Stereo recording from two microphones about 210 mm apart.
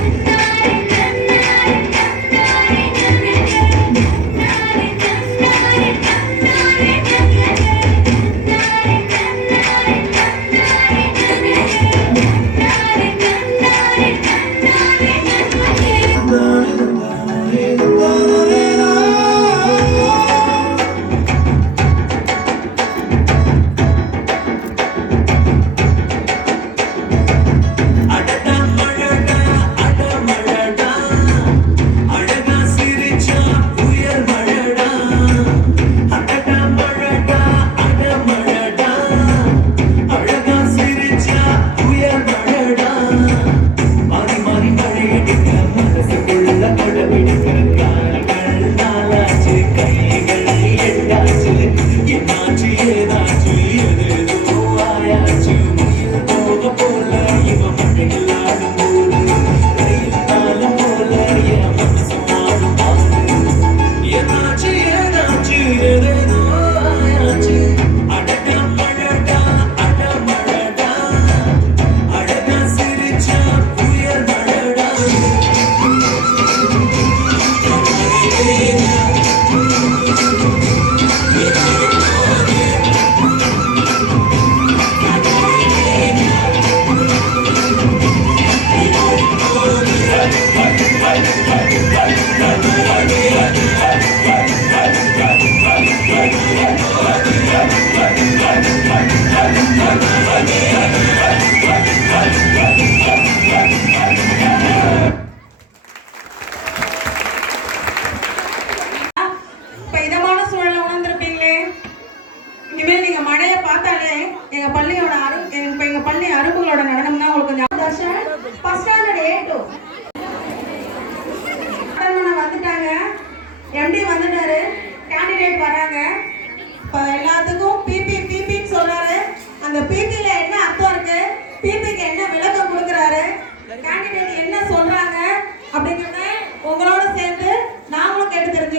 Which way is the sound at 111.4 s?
35° right (ahead or behind).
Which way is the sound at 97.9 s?
30° left (ahead or behind).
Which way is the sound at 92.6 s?
30° left (ahead or behind).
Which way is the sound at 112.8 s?
40° right (ahead or behind).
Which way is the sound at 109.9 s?
40° right (ahead or behind).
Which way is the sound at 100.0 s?
30° left (ahead or behind).